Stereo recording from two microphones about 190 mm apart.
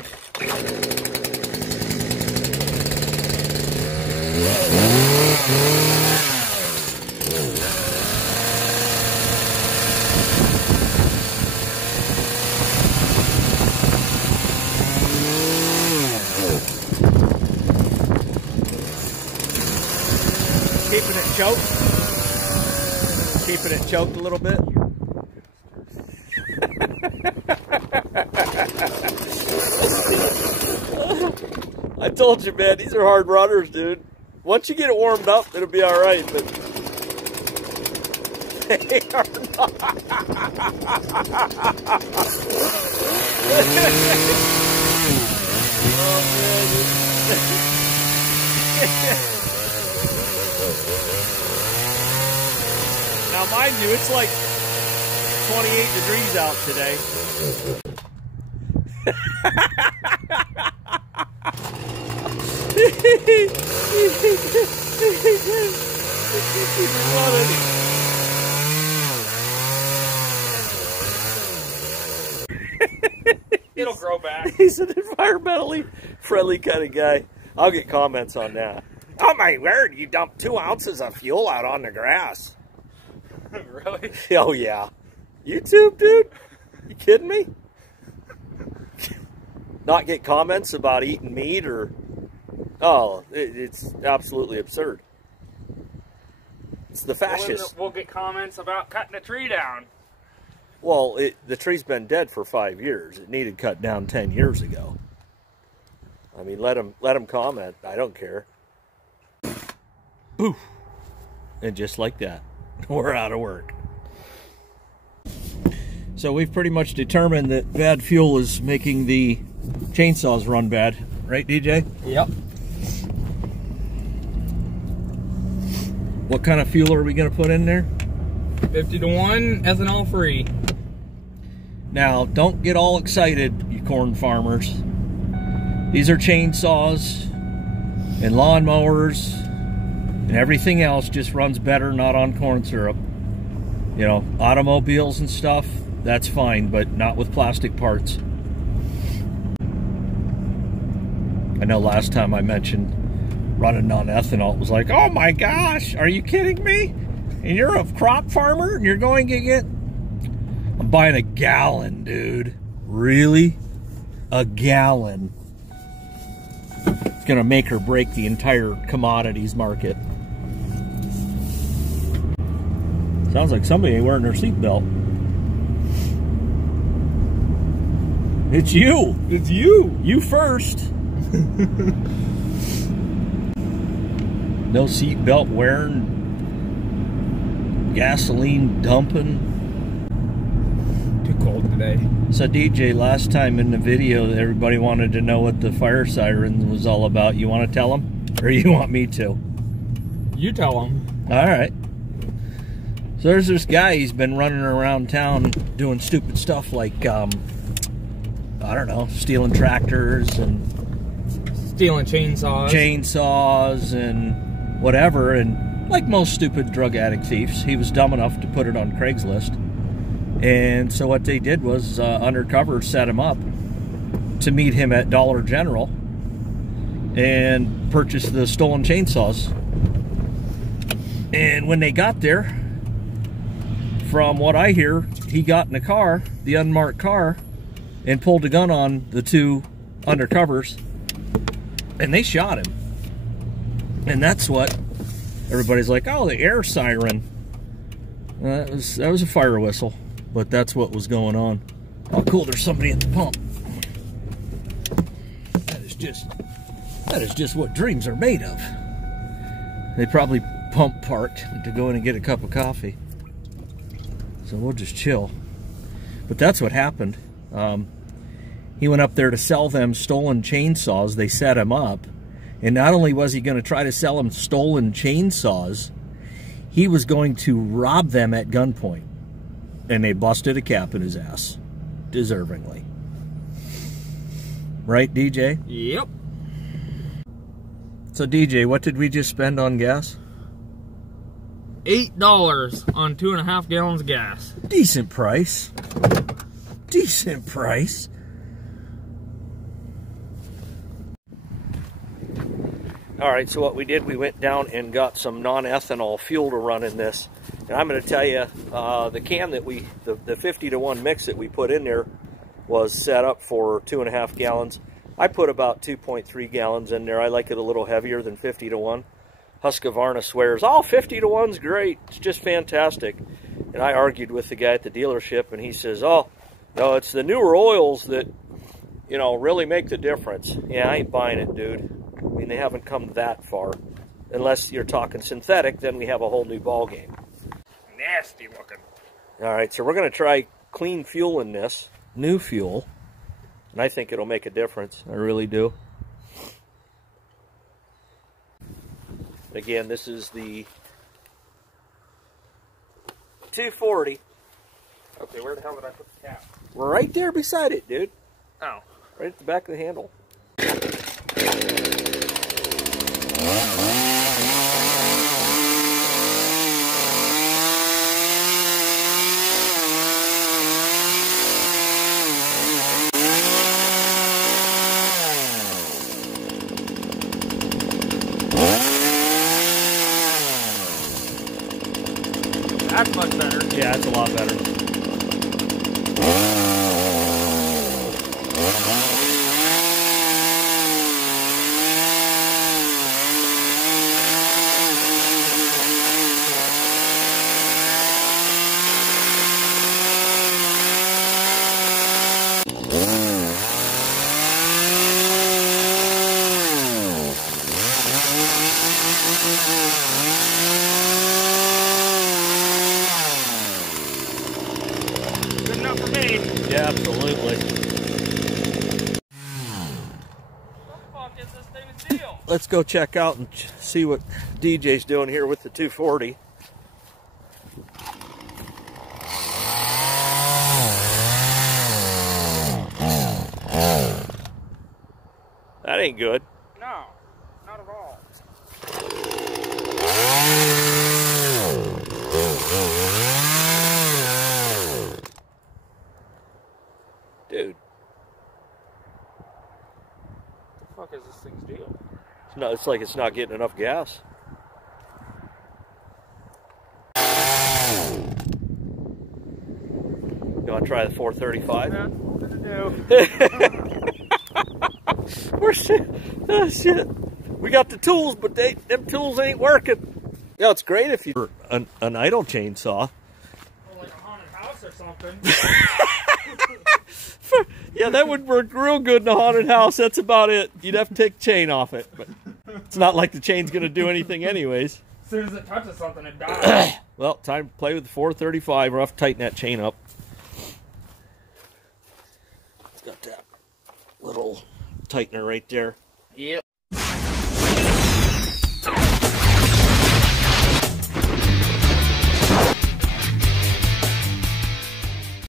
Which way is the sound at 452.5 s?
10° right (ahead or behind).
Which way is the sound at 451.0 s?
Centre (ahead or behind).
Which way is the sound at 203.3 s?
5° right (ahead or behind).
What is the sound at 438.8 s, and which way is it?
Chainsaw, 5° right (ahead or behind).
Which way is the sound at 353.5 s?
10° left (ahead or behind).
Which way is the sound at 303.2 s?
10° right (ahead or behind).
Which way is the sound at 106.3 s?
15° right (ahead or behind).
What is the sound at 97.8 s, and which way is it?
Speech, 10° left (ahead or behind).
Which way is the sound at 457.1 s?
Centre (ahead or behind).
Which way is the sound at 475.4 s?
10° right (ahead or behind).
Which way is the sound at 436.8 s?
Centre (ahead or behind).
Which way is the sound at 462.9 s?
10° right (ahead or behind).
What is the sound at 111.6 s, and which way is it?
Speech, 5° right (ahead or behind).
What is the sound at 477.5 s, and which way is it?
Speech, 5° right (ahead or behind).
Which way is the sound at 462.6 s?
15° left (ahead or behind).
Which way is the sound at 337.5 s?
Centre (ahead or behind).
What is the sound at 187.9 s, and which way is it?
Speech, centre (ahead or behind).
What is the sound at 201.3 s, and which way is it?
Speech, 5° right (ahead or behind).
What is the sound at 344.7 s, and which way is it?
Speech, 15° right (ahead or behind).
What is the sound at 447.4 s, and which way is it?
Vehicle, 5° right (ahead or behind).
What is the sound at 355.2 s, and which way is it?
Speech, 25° right (ahead or behind).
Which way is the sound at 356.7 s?
20° right (ahead or behind).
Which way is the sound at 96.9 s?
15° right (ahead or behind).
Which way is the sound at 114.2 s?
Centre (ahead or behind).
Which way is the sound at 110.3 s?
5° right (ahead or behind).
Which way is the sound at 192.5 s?
Centre (ahead or behind).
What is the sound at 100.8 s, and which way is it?
Speech, 15° right (ahead or behind).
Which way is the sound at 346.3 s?
10° right (ahead or behind).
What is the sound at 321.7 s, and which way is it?
Speech, 10° right (ahead or behind).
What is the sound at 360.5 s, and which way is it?
Chainsaw, 5° left (ahead or behind).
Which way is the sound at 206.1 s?
Centre (ahead or behind).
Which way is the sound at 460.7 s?
10° right (ahead or behind).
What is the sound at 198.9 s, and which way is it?
Speech, centre (ahead or behind).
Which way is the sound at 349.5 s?
10° right (ahead or behind).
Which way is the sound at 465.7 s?
10° right (ahead or behind).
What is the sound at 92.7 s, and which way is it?
Speech, 15° right (ahead or behind).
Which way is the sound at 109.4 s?
10° left (ahead or behind).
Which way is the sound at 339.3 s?
15° right (ahead or behind).